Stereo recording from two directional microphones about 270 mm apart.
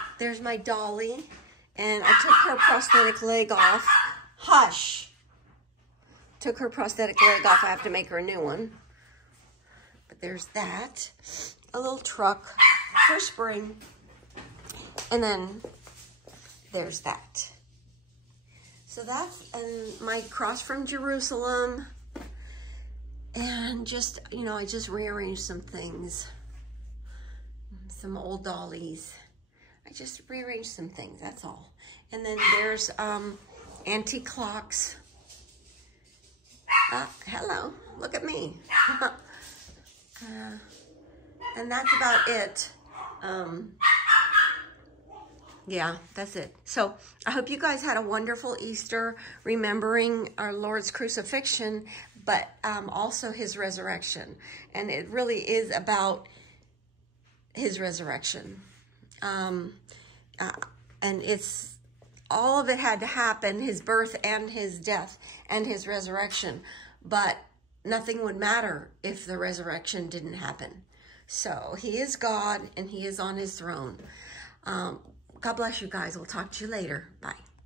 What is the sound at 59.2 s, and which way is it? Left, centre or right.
A woman's voice, centre.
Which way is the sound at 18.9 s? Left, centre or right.
Centre.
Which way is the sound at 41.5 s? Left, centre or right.
Centre.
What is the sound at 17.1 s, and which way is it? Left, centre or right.
Speech, centre.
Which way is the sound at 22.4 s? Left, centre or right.
Centre.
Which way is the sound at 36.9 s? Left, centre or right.
Centre.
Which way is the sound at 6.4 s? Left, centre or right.
Centre.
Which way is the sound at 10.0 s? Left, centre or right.
Centre.